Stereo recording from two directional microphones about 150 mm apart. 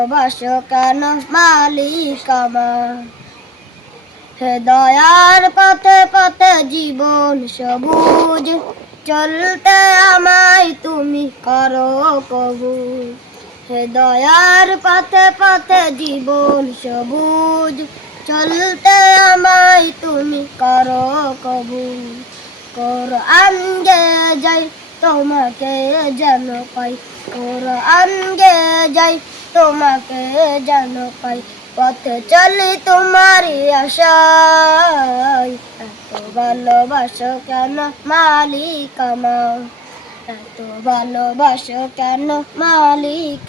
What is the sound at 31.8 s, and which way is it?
Child singing, 20° left (ahead or behind).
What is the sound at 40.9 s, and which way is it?
Child singing, 35° left (ahead or behind).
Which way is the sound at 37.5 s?
20° left (ahead or behind).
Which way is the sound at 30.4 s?
20° left (ahead or behind).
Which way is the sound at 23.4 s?
20° left (ahead or behind).